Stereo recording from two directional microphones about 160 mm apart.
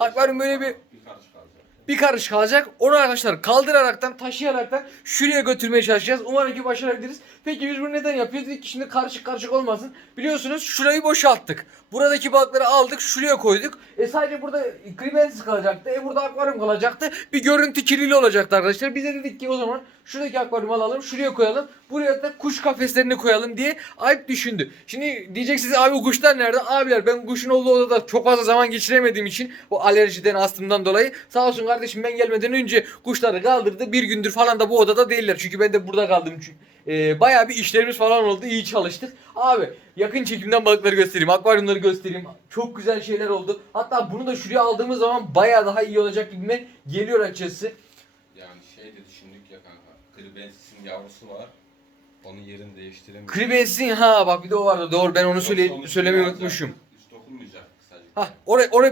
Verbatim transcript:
Akvaryum böyle bir bir karış kalacak. Bir karış kalacak. Onu arkadaşlar kaldıraraktan, taşıyaraktan şuraya götürmeye çalışacağız. Umarım ki başarabiliriz. Peki biz bunu neden yapıyoruz? Dedik ki şimdi karışık karışık olmasın. Biliyorsunuz şurayı boşalttık. Buradaki balıkları aldık, şuraya koyduk. E sadece burada kribensiz kalacaktı. E burada akvaryum kalacaktı. Bir görüntü kirliliği olacaktı arkadaşlar. Biz de dedik ki o zaman şuradaki akvaryumu alalım, şuraya koyalım. Buraya da kuş kafeslerini koyalım diye Alp düşündü. Şimdi diyeceksiniz abi kuşlar nerede? Abiler ben kuşun olduğu odada çok fazla zaman geçiremediğim için bu alerjiden, astımdan dolayı sağ olsun kardeşim ben gelmeden önce kuşları kaldırdı. Bir gündür falan da bu odada değiller. Çünkü ben de burada kaldım çünkü. Ee, bayağı bir işlerimiz falan oldu. İyi çalıştık. Abi yakın çekimden balıkları göstereyim. Akvaryumları göstereyim. Çok güzel şeyler oldu. Hatta bunu da şuraya aldığımız zaman bayağı daha iyi olacak gibime geliyor açıkçası. Yani şey de düşündük ya kanka. Kribensis'in yavrusu var. Onun yerini değiştiremiyoruz. Kribensis'in ha bak bir de o vardı. Doğru ben onu söyle söylemeyi unutmuşum. Hiç dokunmayacak sadece. Ha oraya oraya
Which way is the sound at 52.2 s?
85° left.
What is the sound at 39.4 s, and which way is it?
A man's voice, 10° right (ahead or behind).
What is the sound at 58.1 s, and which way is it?
A man's voice, 10° right (ahead or behind).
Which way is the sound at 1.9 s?
5° right (ahead or behind).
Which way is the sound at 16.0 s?
10° right (ahead or behind).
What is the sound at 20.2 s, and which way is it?
Speech, 5° right (ahead or behind).